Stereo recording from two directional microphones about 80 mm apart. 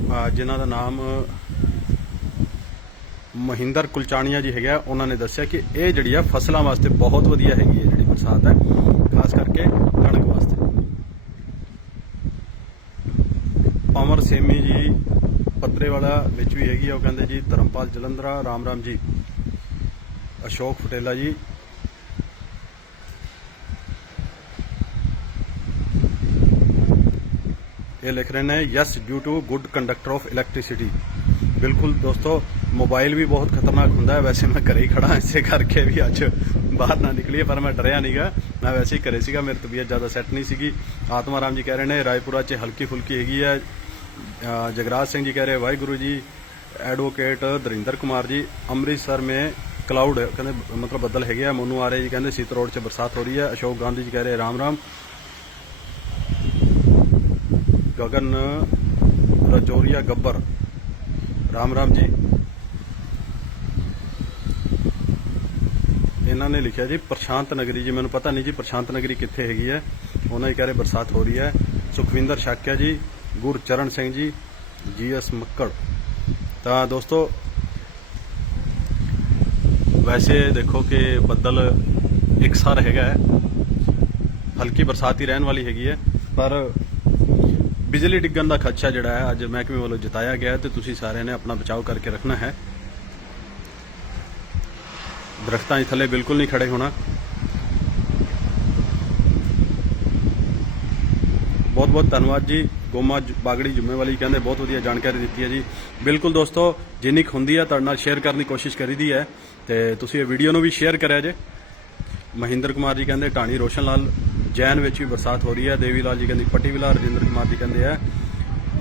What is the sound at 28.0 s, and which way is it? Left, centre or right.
Speech, left.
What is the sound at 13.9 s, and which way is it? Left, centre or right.
Speech, left.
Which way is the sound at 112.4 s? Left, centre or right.
Left.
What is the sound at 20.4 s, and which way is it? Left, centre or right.
Speech, left.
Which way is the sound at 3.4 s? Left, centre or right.
Centre.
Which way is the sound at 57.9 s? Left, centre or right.
Left.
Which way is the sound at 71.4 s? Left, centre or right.
Left.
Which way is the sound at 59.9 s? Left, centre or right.
Left.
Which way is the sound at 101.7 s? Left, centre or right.
Left.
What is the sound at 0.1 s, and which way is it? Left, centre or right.
Speech, centre.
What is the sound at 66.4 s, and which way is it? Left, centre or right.
A man's voice, left.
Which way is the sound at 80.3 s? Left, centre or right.
Centre.